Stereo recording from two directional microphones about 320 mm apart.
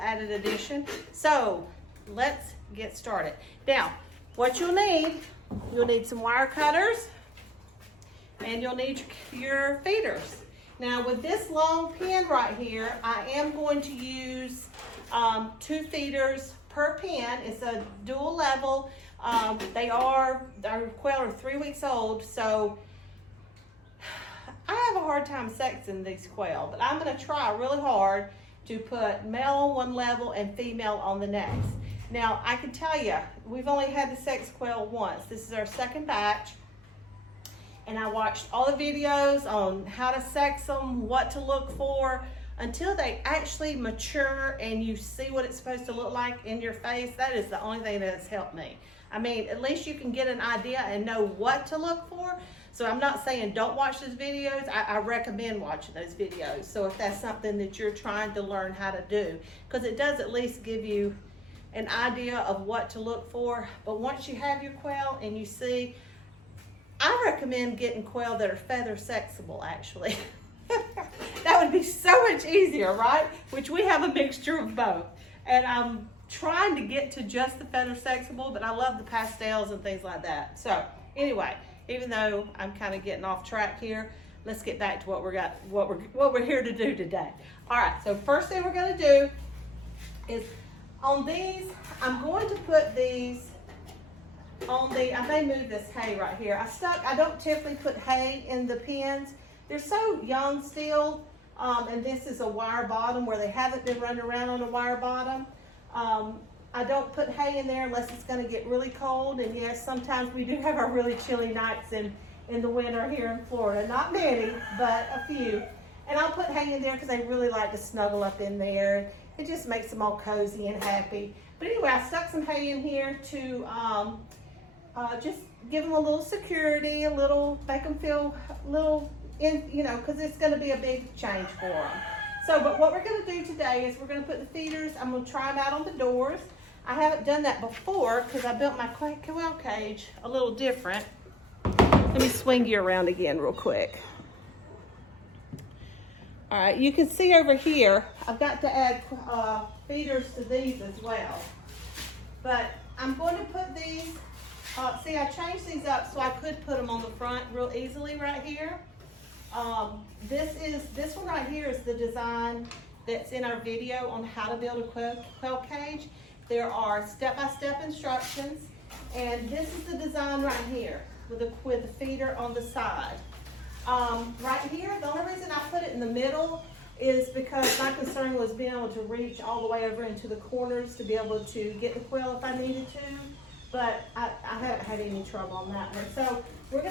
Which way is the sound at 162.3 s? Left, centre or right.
Centre.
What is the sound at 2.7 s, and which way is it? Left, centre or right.
A woman's voice, centre.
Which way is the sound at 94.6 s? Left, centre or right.
Centre.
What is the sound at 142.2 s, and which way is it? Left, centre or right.
Speech, centre.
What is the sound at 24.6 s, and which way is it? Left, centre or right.
A woman's voice, centre.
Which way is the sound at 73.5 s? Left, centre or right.
Centre.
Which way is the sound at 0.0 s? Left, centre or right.
Centre.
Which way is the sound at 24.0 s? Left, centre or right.
Centre.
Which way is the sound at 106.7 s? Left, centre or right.
Centre.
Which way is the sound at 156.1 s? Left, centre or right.
Centre.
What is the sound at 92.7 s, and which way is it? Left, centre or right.
A woman's voice, centre.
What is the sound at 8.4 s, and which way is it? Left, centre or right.
A woman's voice, centre.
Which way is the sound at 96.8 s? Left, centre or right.
Centre.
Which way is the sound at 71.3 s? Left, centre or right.
Centre.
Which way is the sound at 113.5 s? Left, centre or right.
Centre.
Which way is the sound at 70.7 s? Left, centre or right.
Centre.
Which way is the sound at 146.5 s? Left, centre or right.
Left.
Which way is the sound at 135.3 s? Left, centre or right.
Centre.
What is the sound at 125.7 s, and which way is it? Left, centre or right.
A woman's voice, centre.